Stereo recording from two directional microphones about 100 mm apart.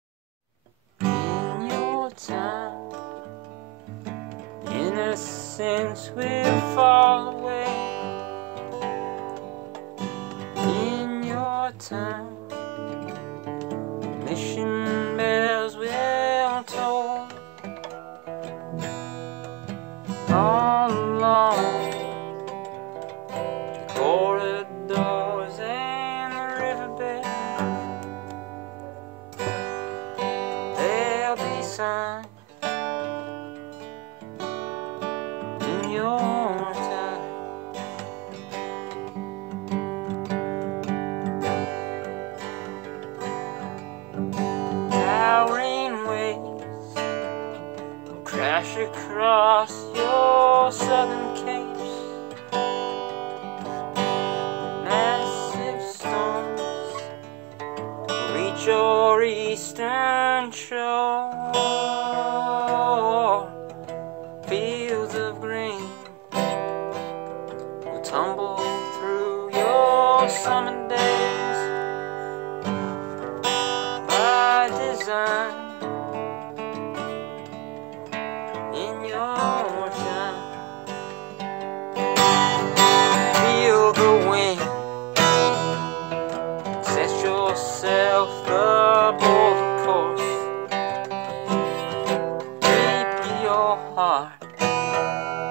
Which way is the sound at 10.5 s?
Centre (ahead or behind).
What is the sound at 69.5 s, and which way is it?
Music, centre (ahead or behind).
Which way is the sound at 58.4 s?
Centre (ahead or behind).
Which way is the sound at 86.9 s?
10° right (ahead or behind).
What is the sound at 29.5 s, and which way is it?
Music, 5° left (ahead or behind).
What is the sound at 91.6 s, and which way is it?
Music, 10° left (ahead or behind).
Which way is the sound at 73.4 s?
Centre (ahead or behind).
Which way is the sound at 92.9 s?
15° right (ahead or behind).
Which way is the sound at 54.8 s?
Centre (ahead or behind).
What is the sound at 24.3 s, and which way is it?
Music, 10° right (ahead or behind).